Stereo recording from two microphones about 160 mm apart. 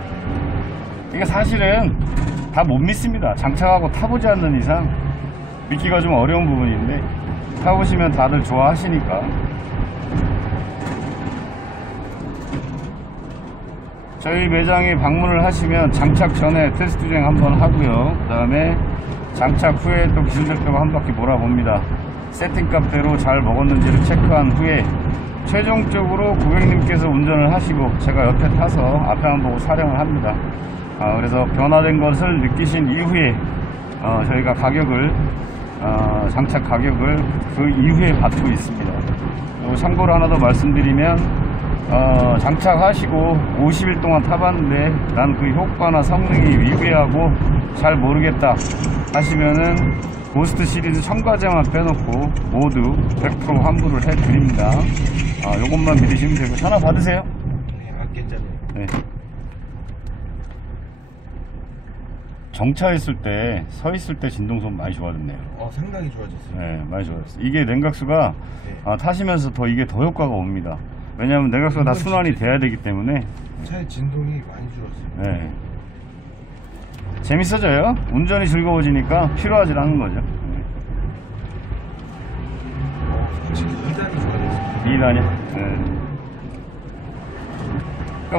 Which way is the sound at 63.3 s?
30° left (ahead or behind).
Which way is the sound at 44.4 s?
20° left (ahead or behind).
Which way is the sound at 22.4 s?
20° left (ahead or behind).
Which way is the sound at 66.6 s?
25° left (ahead or behind).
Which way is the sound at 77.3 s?
20° left (ahead or behind).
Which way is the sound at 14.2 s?
15° left (ahead or behind).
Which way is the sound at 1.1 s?
15° left (ahead or behind).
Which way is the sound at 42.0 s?
25° left (ahead or behind).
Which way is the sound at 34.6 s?
20° left (ahead or behind).